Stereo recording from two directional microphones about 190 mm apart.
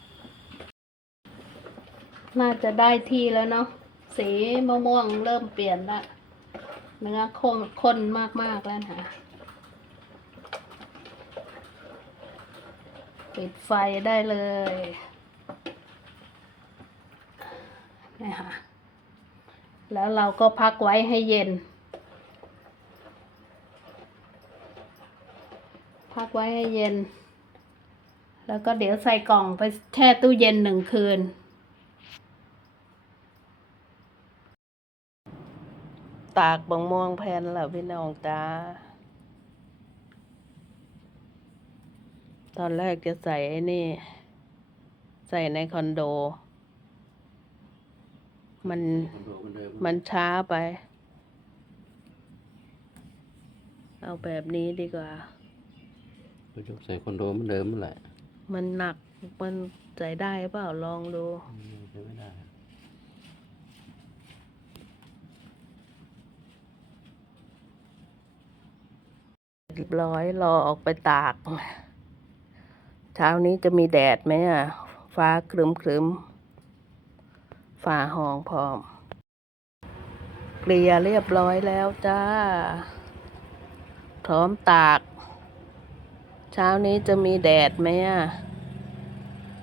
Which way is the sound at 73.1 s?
15° right (ahead or behind).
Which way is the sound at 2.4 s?
25° left (ahead or behind).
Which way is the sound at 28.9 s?
10° right (ahead or behind).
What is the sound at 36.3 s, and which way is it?
Speech, centre (ahead or behind).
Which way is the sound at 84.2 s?
20° right (ahead or behind).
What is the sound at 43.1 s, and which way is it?
Speech, 5° right (ahead or behind).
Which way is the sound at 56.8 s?
25° left (ahead or behind).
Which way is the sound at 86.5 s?
20° right (ahead or behind).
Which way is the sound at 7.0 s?
30° left (ahead or behind).